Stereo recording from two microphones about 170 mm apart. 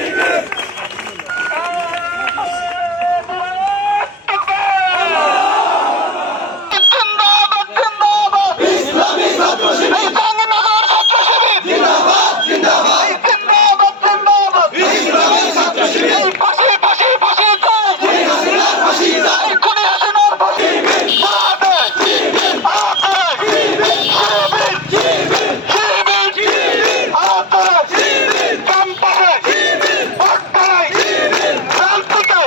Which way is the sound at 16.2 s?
40° right (ahead or behind).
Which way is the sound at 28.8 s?
50° right (ahead or behind).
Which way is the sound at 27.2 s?
45° right (ahead or behind).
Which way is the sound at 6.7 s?
25° right (ahead or behind).